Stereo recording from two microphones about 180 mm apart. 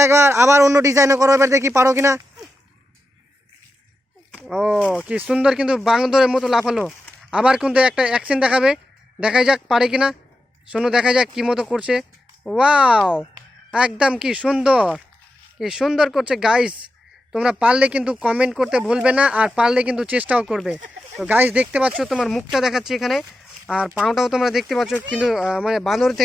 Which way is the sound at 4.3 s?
5° right (ahead or behind).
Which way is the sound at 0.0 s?
15° right (ahead or behind).